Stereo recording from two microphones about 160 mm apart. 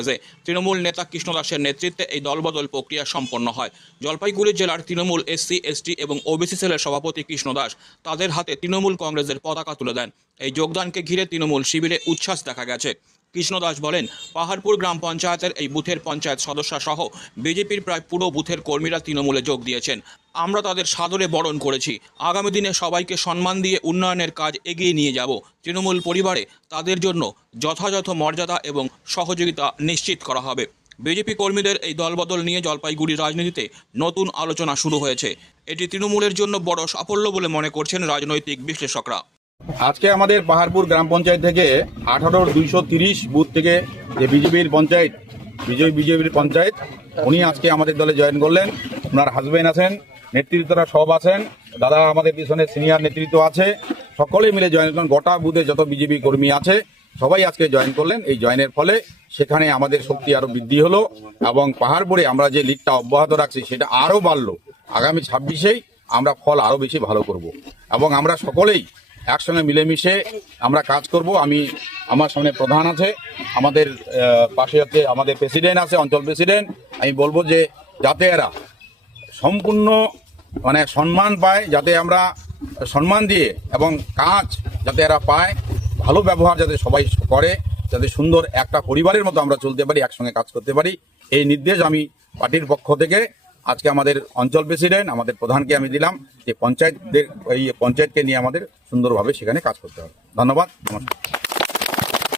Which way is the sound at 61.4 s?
35° right (ahead or behind).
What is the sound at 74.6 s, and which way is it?
A man's voice, 25° right (ahead or behind).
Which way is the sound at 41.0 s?
35° right (ahead or behind).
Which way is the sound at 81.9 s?
25° right (ahead or behind).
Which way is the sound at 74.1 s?
15° right (ahead or behind).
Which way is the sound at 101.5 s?
25° right (ahead or behind).